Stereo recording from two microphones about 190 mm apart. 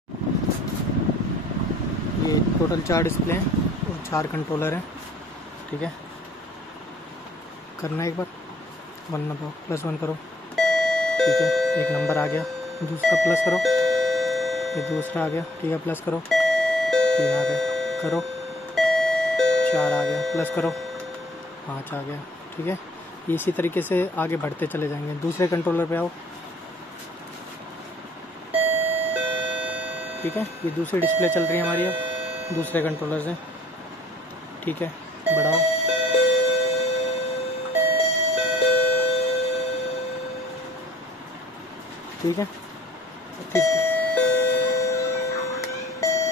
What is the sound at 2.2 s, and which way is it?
Speech, 15° left (ahead or behind).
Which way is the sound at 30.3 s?
10° left (ahead or behind).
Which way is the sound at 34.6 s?
10° left (ahead or behind).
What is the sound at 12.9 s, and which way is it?
Speech, 10° left (ahead or behind).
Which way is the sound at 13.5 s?
Centre (ahead or behind).